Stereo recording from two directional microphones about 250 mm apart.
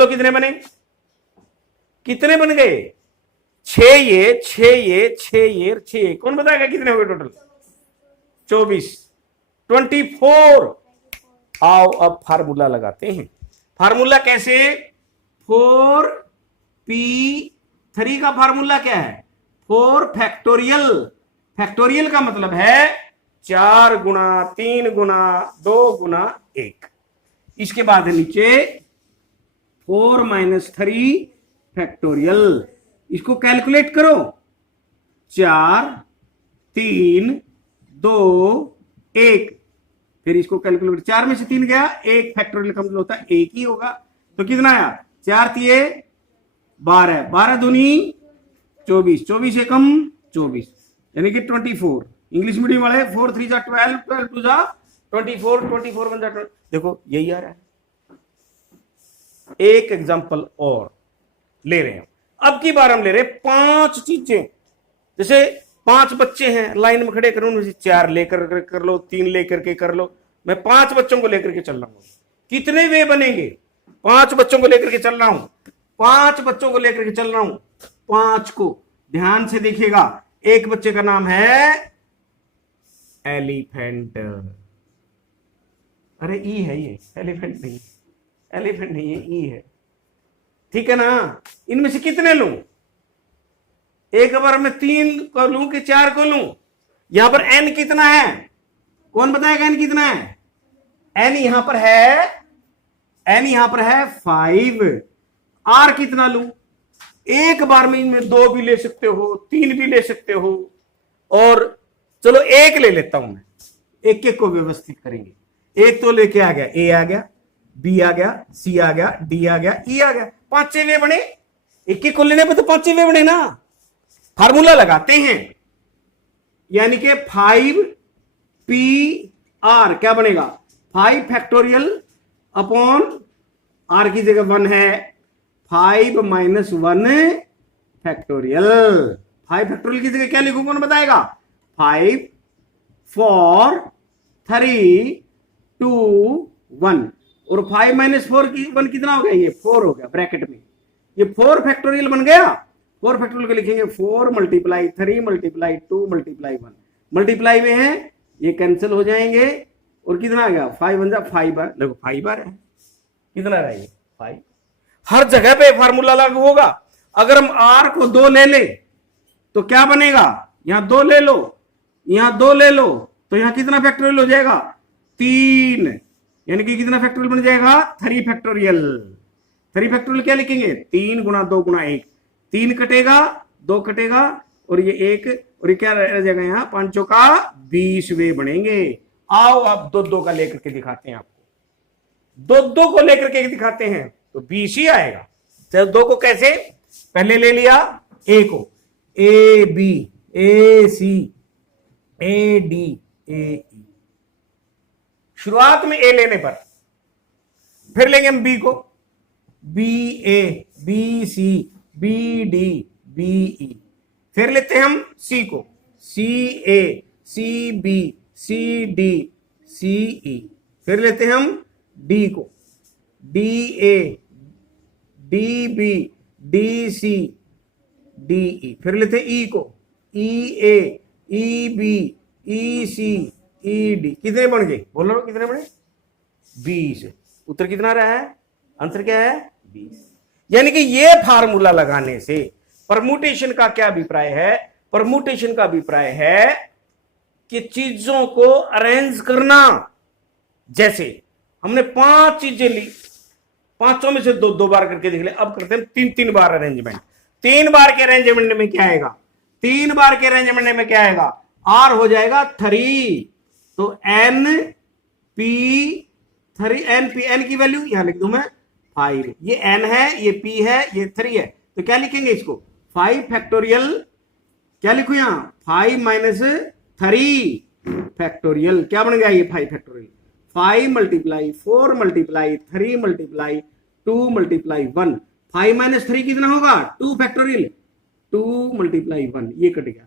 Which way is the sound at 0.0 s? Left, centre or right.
Right.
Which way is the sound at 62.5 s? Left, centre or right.
Right.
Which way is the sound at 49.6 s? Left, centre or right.
Right.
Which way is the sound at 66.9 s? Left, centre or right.
Right.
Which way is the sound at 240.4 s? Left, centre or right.
Right.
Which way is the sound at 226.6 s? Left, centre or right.
Right.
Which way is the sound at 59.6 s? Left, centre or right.
Right.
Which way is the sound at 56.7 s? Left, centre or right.
Right.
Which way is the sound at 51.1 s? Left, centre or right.
Right.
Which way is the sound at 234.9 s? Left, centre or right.
Right.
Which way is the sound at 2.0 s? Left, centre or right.
Right.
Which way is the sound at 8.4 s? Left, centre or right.
Right.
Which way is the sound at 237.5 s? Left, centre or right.
Right.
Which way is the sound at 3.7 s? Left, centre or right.
Right.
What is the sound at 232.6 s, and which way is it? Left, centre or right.
Speech, right.